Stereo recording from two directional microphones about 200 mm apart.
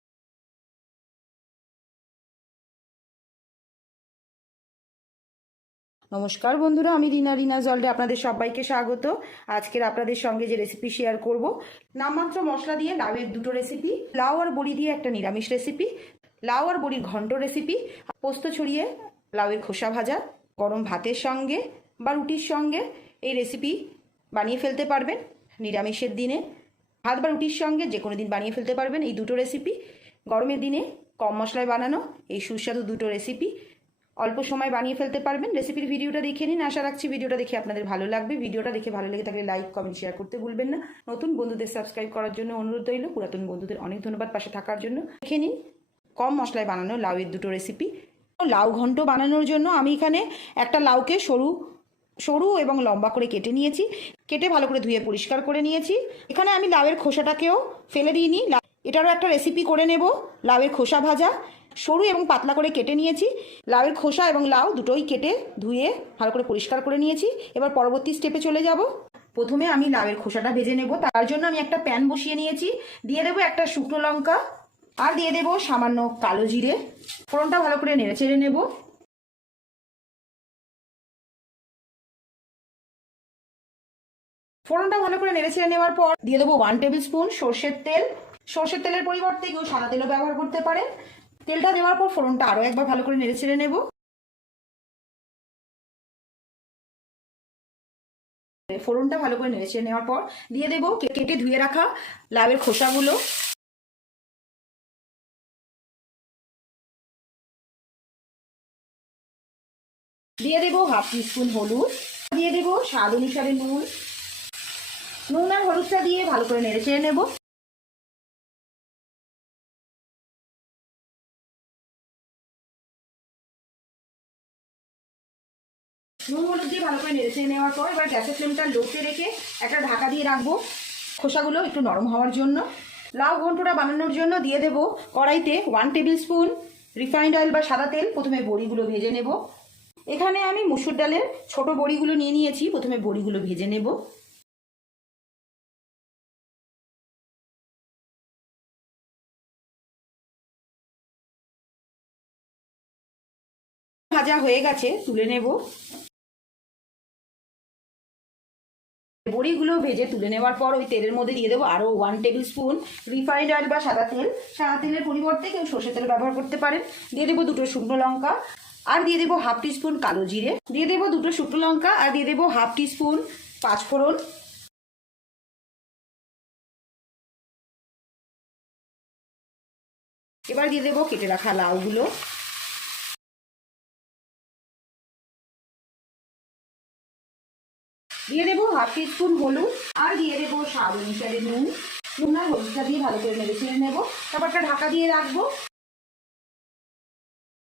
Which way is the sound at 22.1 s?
10° left (ahead or behind).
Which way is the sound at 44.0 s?
10° left (ahead or behind).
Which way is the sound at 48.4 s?
30° left (ahead or behind).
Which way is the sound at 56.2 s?
35° left (ahead or behind).